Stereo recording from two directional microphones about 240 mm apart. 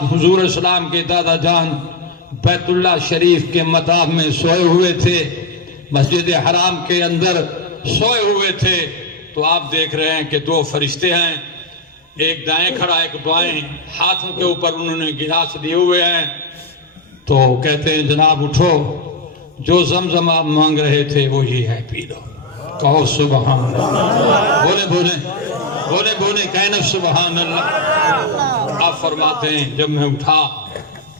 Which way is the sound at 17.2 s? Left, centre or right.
Right.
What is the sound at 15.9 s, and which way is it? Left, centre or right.
A man's voice, right.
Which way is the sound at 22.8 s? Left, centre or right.
Right.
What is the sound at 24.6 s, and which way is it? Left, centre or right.
A man's voice, right.